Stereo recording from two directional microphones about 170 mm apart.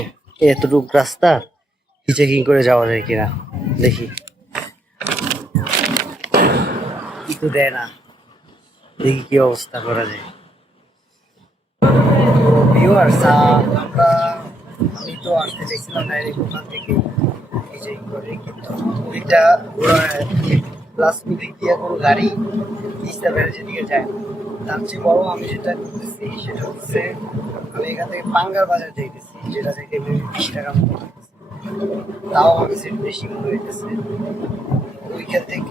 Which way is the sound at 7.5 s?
5° right (ahead or behind).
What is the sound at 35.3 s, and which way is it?
A man's voice, centre (ahead or behind).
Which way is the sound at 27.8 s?
10° right (ahead or behind).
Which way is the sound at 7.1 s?
Centre (ahead or behind).